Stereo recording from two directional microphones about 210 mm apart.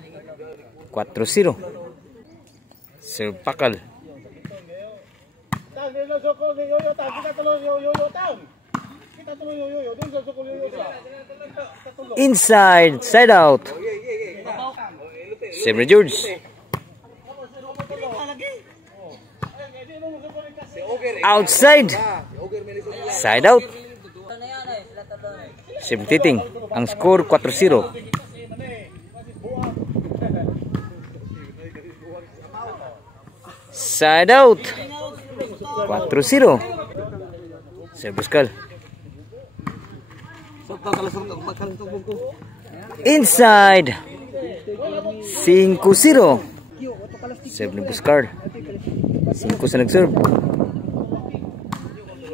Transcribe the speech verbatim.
four zero. Sir Pakal. Inside, side out. Sir George. Outside, side out. Sir Titing. Ang score four zero. Side out. four zero. Sir Buskal. Inside. five zero. Serve ni Buskal. five sa nag-serve.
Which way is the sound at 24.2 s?
50° right (ahead or behind).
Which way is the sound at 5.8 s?
45° right (ahead or behind).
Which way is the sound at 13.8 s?
55° right (ahead or behind).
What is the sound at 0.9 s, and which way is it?
Speech, 15° left (ahead or behind).